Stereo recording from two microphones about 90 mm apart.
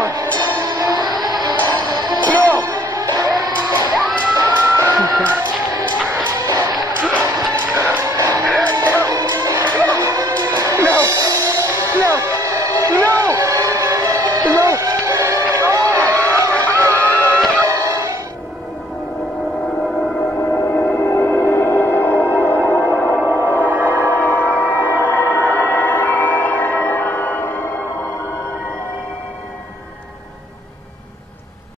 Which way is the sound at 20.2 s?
25° left (ahead or behind).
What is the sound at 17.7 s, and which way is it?
Music, 40° right (ahead or behind).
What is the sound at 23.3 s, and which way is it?
Gong, 20° left (ahead or behind).